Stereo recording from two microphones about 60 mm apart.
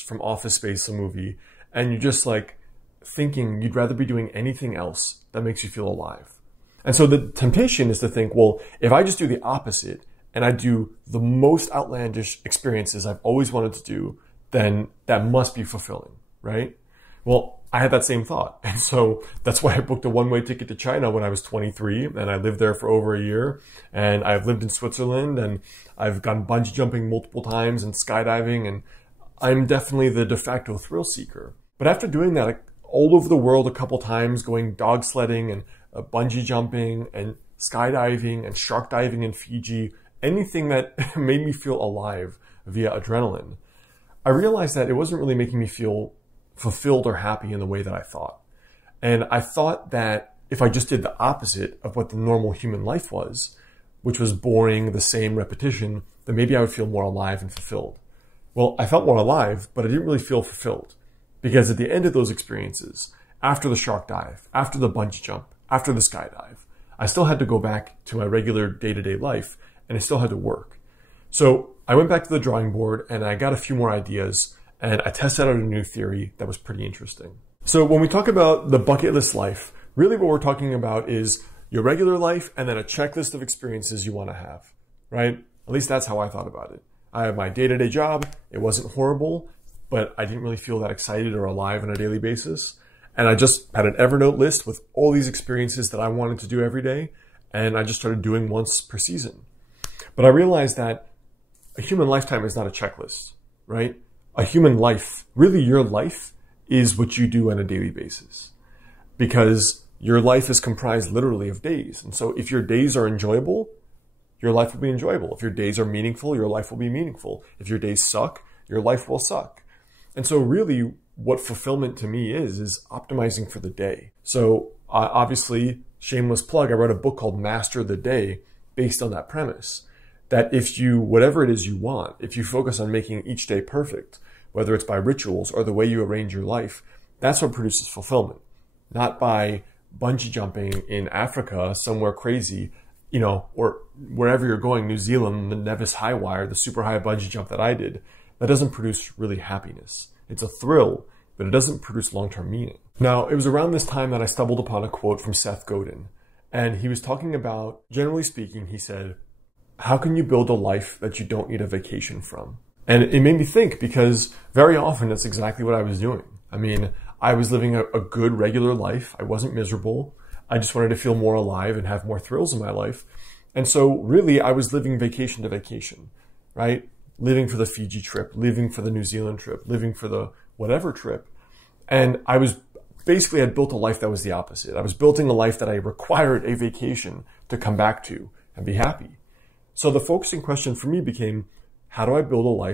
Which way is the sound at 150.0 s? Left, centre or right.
Right.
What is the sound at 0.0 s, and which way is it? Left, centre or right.
Speech, right.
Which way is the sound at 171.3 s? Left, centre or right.
Right.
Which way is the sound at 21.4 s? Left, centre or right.
Right.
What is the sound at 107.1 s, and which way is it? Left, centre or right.
Speech, right.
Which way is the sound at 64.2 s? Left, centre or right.
Right.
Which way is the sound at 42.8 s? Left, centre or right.
Right.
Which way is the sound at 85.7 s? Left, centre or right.
Right.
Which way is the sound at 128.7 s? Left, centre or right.
Right.